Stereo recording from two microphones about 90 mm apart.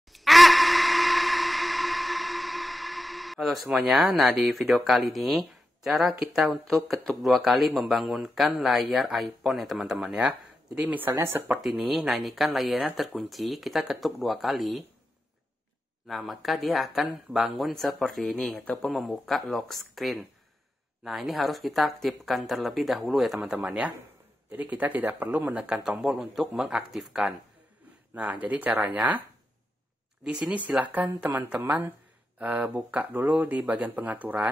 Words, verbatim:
Halo semuanya, nah di video kali ini cara kita untuk ketuk dua kali membangunkan layar iPhone ya teman-teman ya. Jadi misalnya seperti ini, nah ini kan layarnya terkunci, kita ketuk dua kali. Nah maka dia akan bangun seperti ini ataupun membuka lock screen. Nah ini harus kita aktifkan terlebih dahulu ya teman-teman ya. Jadi kita tidak perlu menekan tombol untuk mengaktifkan. Nah jadi caranya, di sini silahkan teman-teman buka dulu di bagian pengaturan.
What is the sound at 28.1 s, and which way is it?
Speech, 15° right (ahead or behind).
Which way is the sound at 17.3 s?
10° right (ahead or behind).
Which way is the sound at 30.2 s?
5° right (ahead or behind).